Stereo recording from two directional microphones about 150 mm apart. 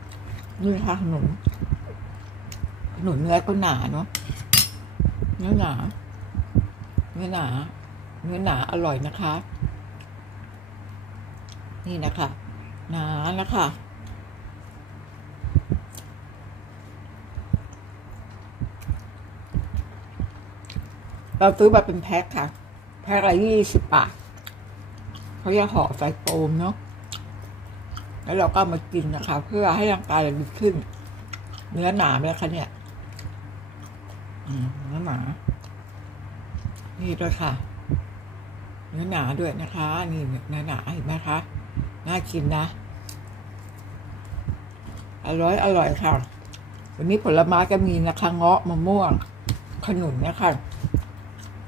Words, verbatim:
นี่ค่ะขนมขนมเนื้อก็หนาเนาะเนื้อหนาเนื้อหนาเนื้อหนาอร่อยนะคะนี่นะคะหนานะคะเราซื้อมาเป็นแพ็คค่ะแพ็คละยี่สิบบาทเขาจะห่อใส่โฟมเนาะแล้วเราก็มากินนะคะเพื่อให้ร่างกายเราดีขึ้นเนื้อหนาไหมคะเนี่ยเนื้อหนานี่ด้วยค่ะเนื้อหนาด้วยนะคะนี่เนื้อหนาเห็นไหมคะน่ากินนะอร่อยอร่อยค่ะวันนี้ผลไม้ก็มีนะคะเงาะมะม่วงขนุนนะคะ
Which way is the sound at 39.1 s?
40° right (ahead or behind).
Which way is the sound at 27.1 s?
40° right (ahead or behind).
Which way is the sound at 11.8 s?
40° right (ahead or behind).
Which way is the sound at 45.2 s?
50° right (ahead or behind).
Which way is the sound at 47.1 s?
35° right (ahead or behind).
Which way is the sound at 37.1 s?
40° right (ahead or behind).